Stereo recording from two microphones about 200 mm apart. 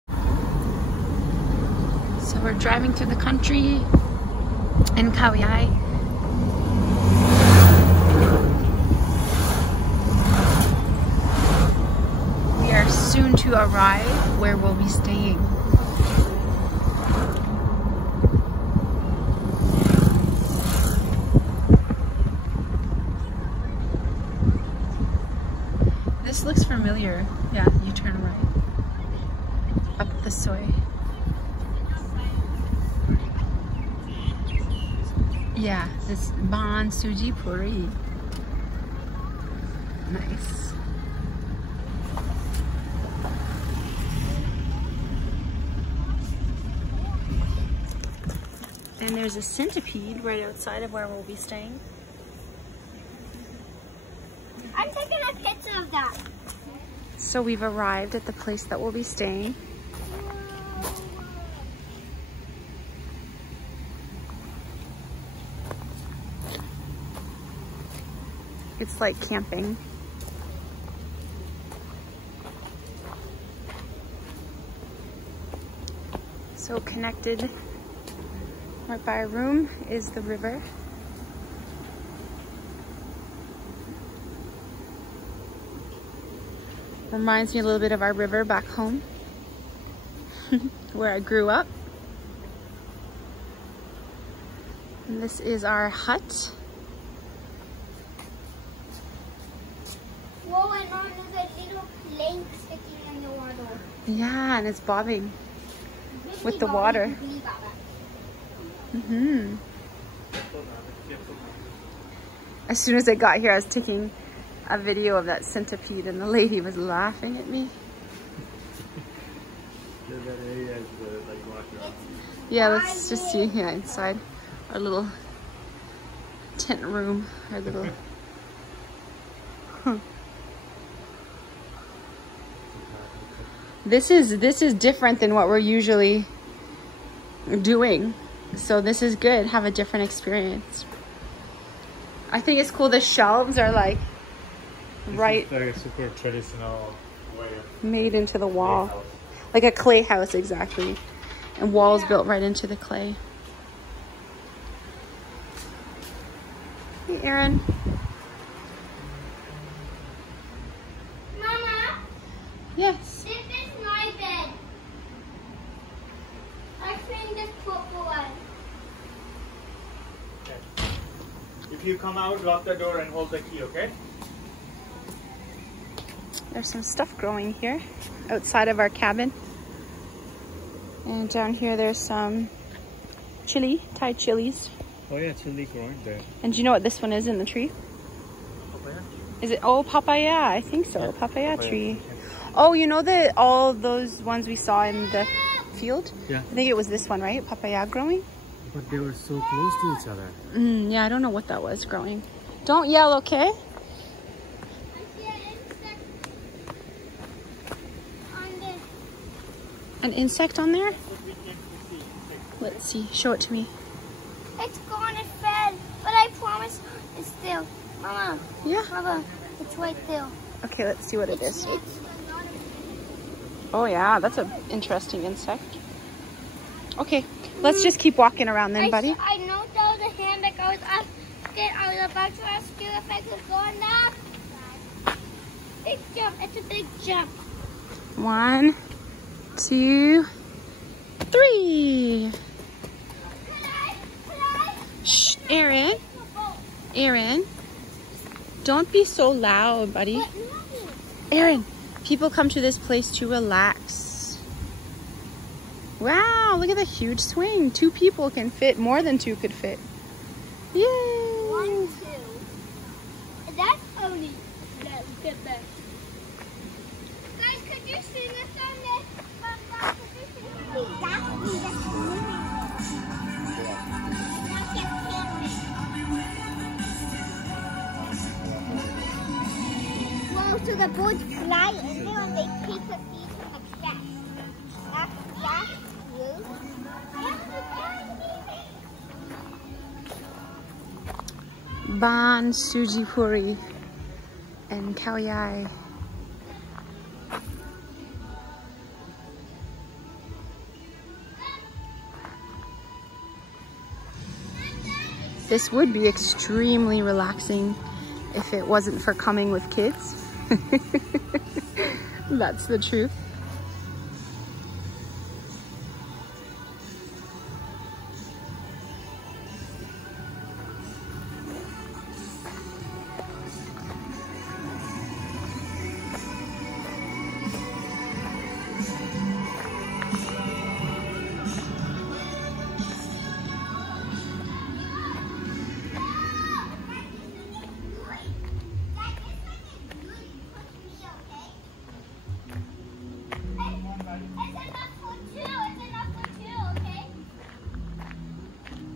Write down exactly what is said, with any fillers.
So we're driving through the country in Khao Yai. We are soon to arrive where we'll be staying. This looks familiar. Yeah, you turn right. Up this way. Yeah, this Ban Suji Puri. Nice. And there's a centipede right outside of where we'll be staying. I'm taking a picture of that. So we've arrived at the place that we'll be staying. It's like camping. So connected right by our room is the river. Reminds me a little bit of our river back home, where I grew up. And this is our hut. Whoa, and Mom, there's a little plank sticking in the water. Yeah, and it's bobbing really with the bobbing water. Mm-hmm. As soon as I got here, I was taking a video of that centipede and the lady was laughing at me. Yeah, let's just see here inside our little tent room, our little huh. This is this is different than what we're usually doing. So this is good, have a different experience. I think it's cool the shelves are like This right is like a super traditional way of made into the wall house. Like a clay house, exactly, and walls yeah. built right into the clay. Hey Aaron. Mama, yes, this is my bed. I think this purple one. Okay. If you come out, lock the door and hold the key, okay? There's some stuff growing here outside of our cabin. And down here there's some chili, Thai chilies. Oh yeah, chili growing there. And do you know what this one is in the tree? Papaya. Is it? Oh, papaya. I think so. Yeah. Papaya, papaya tree. Oh, you know that all those ones we saw in the field? Yeah. I think it was this one, right? Papaya growing? But they were so close to each other. Mm, yeah, I don't know what that was growing. Don't yell, okay? An insect on there? Let's see. Show it to me. It's gone. It fell. But I promise it's still. Mama. Yeah? Mama, it's right there. Okay, let's see what it is. It's, oh, yeah. That's an interesting insect. Okay. Let's just keep walking around then, I, buddy. I know that was a handbag. I was, asking, I was about to ask you if I could go on that. Big jump. It's a big jump. One. Two, three. Shh, Aaron. Aaron. Don't be so loud, buddy. Aaron, people come to this place to relax. Wow, look at the huge swing. Two people can fit. More than two could fit. Yay. One, two. That's only that good best. Guys, could you see this on this? Whoa, so the birds fly in there and they pick the feet like that. That's, that's you. Baan Suji Puri and Khao Yai. This would be extremely relaxing if it wasn't for coming with kids. That's the truth.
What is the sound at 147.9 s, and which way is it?
A woman's voice, 15° left (ahead or behind).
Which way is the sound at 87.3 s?
25° left (ahead or behind).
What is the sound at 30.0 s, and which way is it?
Speech, 15° left (ahead or behind).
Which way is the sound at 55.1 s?
10° left (ahead or behind).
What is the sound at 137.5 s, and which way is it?
A woman's voice, 15° left (ahead or behind).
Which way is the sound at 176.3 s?
15° left (ahead or behind).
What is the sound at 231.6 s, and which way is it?
Speech, 50° left (ahead or behind).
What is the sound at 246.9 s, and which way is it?
Speech, 25° left (ahead or behind).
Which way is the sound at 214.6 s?
Centre (ahead or behind).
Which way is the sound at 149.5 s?
15° left (ahead or behind).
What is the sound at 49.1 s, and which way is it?
Speech, 30° left (ahead or behind).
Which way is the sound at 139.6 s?
20° left (ahead or behind).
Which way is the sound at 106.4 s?
10° left (ahead or behind).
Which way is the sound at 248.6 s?
20° left (ahead or behind).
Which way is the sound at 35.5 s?
5° left (ahead or behind).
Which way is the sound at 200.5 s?
25° left (ahead or behind).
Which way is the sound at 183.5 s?
10° left (ahead or behind).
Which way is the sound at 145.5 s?
50° left (ahead or behind).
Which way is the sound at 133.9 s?
20° left (ahead or behind).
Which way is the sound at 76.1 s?
15° left (ahead or behind).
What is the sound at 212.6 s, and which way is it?
Speech, 20° left (ahead or behind).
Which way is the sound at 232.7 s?
45° left (ahead or behind).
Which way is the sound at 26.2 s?
15° left (ahead or behind).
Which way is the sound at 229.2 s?
45° left (ahead or behind).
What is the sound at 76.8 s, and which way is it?
Speech, 10° left (ahead or behind).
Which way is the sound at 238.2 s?
15° left (ahead or behind).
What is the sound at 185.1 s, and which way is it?
Speech, 45° left (ahead or behind).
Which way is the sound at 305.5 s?
15° left (ahead or behind).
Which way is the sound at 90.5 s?
20° left (ahead or behind).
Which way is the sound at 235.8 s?
45° left (ahead or behind).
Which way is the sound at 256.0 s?
15° left (ahead or behind).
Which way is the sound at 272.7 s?
15° right (ahead or behind).